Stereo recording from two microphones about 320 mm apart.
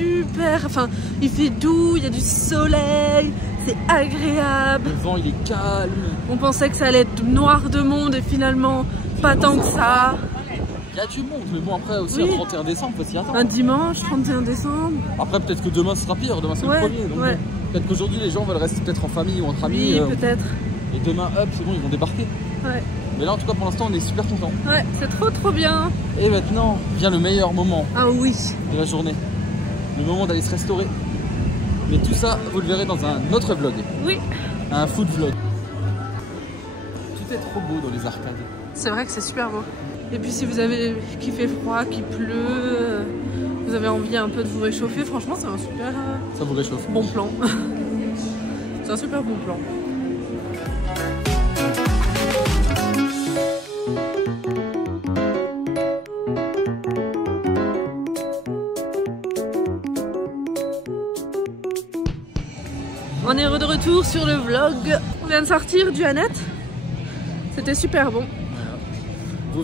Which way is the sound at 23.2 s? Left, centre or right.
Centre.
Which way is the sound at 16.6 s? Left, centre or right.
Centre.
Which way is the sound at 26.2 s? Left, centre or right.
Centre.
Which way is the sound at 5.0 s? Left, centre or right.
Left.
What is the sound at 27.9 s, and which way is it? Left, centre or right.
Speech, centre.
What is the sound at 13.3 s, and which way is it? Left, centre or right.
Speech, centre.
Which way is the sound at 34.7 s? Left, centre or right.
Centre.